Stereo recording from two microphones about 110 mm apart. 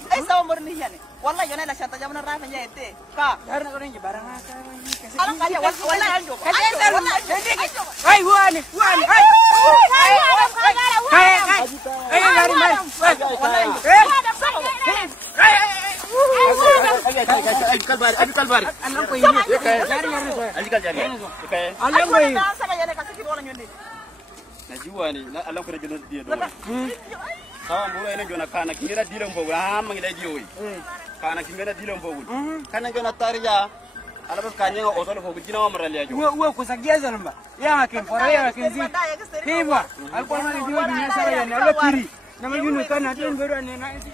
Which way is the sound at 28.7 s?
10° right (ahead or behind).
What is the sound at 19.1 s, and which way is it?
Speech, centre (ahead or behind).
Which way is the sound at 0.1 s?
Centre (ahead or behind).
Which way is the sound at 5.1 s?
Centre (ahead or behind).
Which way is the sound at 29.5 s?
Centre (ahead or behind).